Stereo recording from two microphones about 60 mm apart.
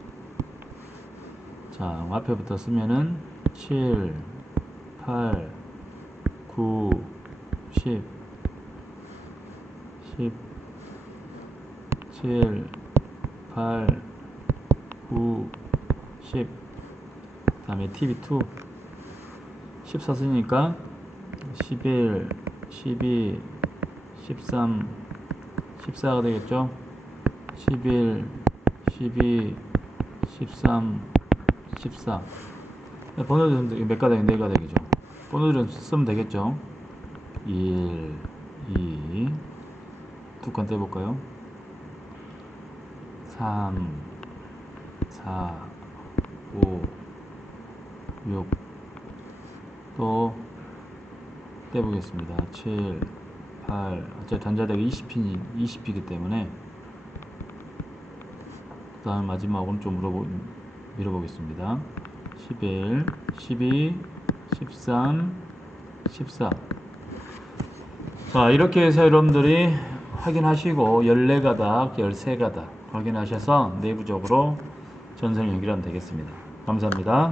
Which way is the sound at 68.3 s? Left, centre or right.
Centre.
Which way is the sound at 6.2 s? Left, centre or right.
Centre.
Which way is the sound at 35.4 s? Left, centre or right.
Centre.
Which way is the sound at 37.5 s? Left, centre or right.
Centre.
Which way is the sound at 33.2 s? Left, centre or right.
Centre.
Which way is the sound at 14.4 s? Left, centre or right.
Right.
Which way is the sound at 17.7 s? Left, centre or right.
Centre.